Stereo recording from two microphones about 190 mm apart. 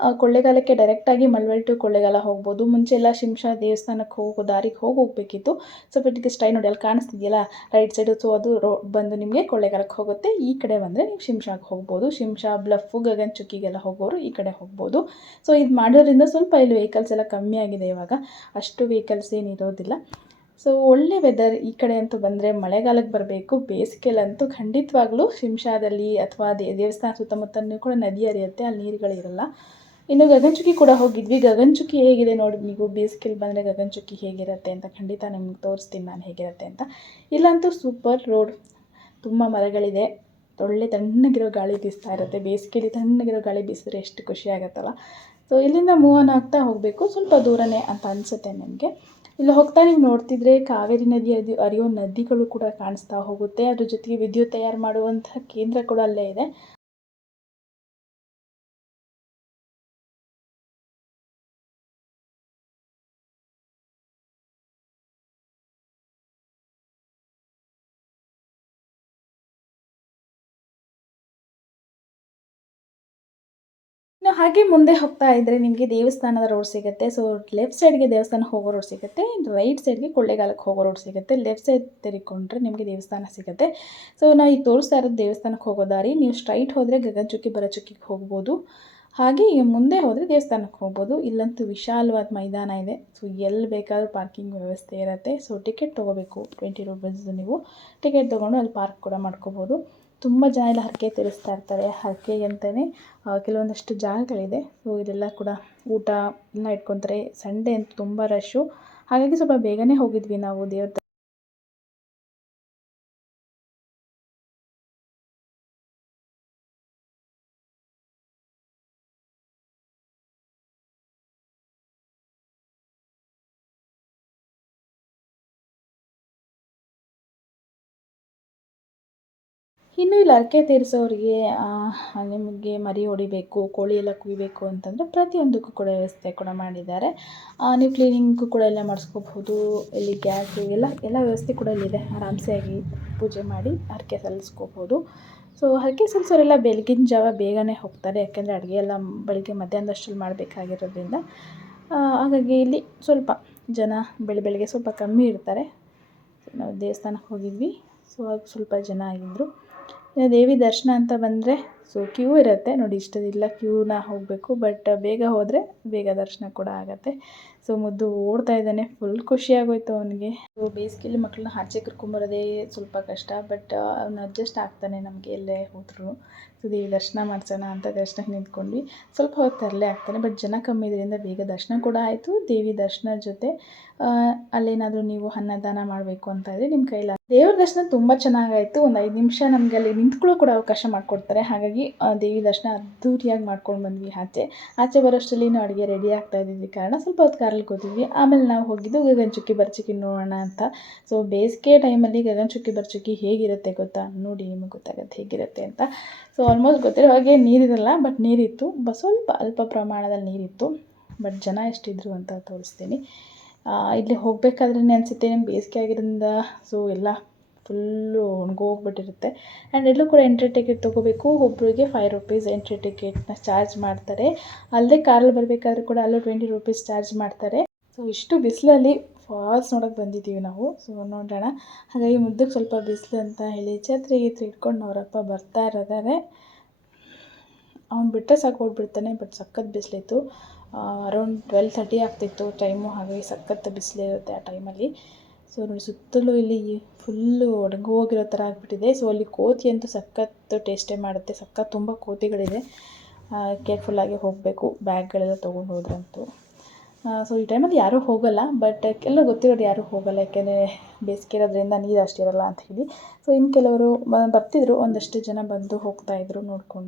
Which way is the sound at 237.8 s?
30° left (ahead or behind).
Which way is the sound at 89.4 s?
30° left (ahead or behind).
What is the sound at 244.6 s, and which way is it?
Speech, 30° left (ahead or behind).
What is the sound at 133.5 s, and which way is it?
Speech, 30° left (ahead or behind).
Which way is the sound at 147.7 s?
30° left (ahead or behind).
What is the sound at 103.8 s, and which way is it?
A woman's voice, 35° left (ahead or behind).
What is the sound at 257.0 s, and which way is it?
Speech, 30° left (ahead or behind).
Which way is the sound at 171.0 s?
25° left (ahead or behind).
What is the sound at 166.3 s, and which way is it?
Speech, 40° left (ahead or behind).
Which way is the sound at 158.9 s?
35° left (ahead or behind).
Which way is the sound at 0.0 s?
30° left (ahead or behind).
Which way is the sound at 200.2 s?
30° left (ahead or behind).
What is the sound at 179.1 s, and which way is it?
A woman's voice, 30° left (ahead or behind).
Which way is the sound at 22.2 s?
30° left (ahead or behind).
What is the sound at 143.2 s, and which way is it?
A woman's voice, 45° left (ahead or behind).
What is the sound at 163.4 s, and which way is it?
Speech, 35° left (ahead or behind).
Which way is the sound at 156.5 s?
35° left (ahead or behind).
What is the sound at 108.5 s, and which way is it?
Speech, 60° left (ahead or behind).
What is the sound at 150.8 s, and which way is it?
Speech, 40° left (ahead or behind).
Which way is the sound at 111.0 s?
Centre (ahead or behind).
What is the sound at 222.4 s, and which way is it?
A woman's voice, 30° left (ahead or behind).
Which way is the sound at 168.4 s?
Centre (ahead or behind).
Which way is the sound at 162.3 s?
Centre (ahead or behind).